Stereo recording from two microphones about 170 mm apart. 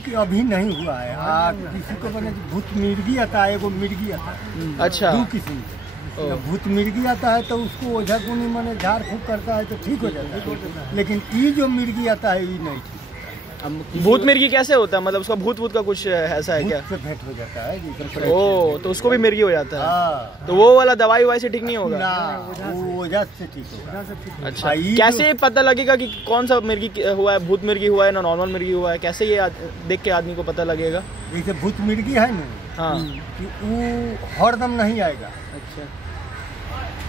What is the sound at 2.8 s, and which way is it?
Speech, 15° left (ahead or behind).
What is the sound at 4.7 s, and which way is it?
Speech, 25° left (ahead or behind).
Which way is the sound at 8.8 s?
15° left (ahead or behind).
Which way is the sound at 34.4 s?
15° left (ahead or behind).